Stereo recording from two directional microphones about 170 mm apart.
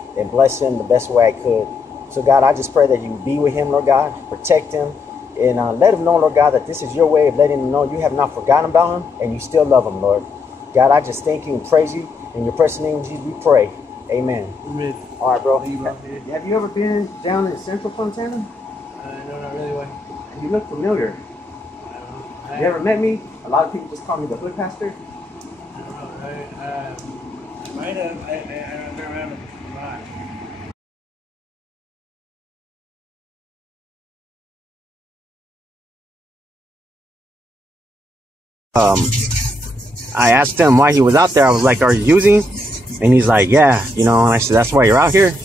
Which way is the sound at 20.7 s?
15° left (ahead or behind).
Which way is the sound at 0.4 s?
15° right (ahead or behind).